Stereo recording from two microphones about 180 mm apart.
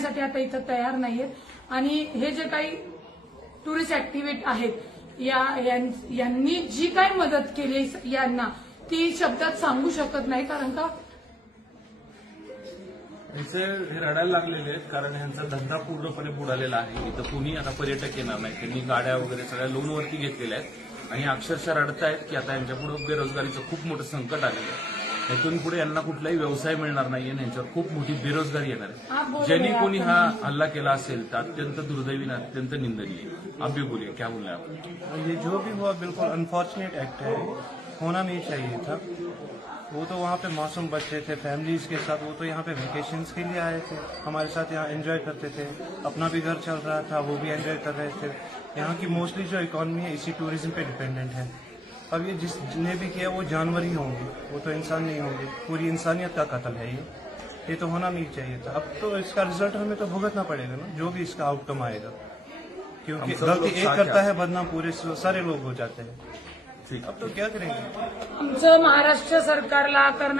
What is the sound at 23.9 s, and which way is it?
A man's voice, centre (ahead or behind).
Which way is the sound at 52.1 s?
Centre (ahead or behind).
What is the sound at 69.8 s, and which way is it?
A man's voice, centre (ahead or behind).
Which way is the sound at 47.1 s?
Centre (ahead or behind).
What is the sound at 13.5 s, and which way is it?
A man's voice, 15° right (ahead or behind).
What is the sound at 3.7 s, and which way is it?
A woman's voice, centre (ahead or behind).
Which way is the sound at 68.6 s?
30° left (ahead or behind).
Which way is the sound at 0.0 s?
Centre (ahead or behind).